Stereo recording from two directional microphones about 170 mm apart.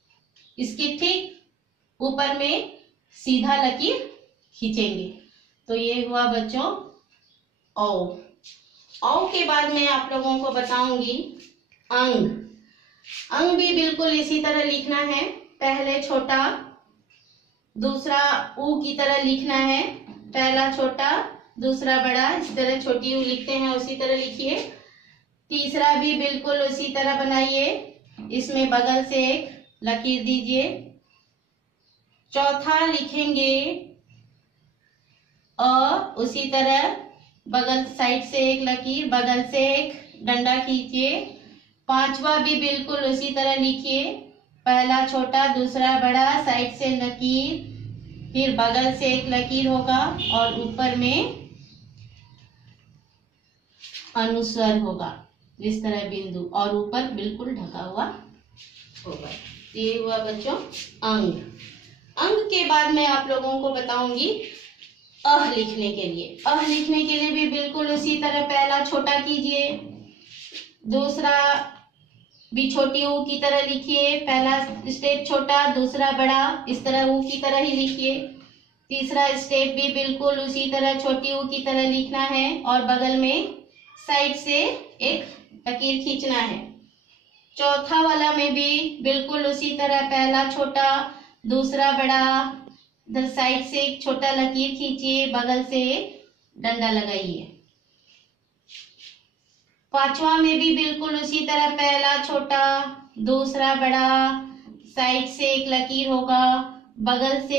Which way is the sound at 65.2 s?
30° left (ahead or behind).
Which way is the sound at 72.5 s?
10° left (ahead or behind).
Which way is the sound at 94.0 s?
5° left (ahead or behind).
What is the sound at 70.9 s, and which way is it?
Child singing, 5° left (ahead or behind).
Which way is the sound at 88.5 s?
5° left (ahead or behind).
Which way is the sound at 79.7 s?
5° left (ahead or behind).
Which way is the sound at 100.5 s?
5° left (ahead or behind).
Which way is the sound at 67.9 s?
10° left (ahead or behind).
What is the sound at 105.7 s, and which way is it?
Speech, centre (ahead or behind).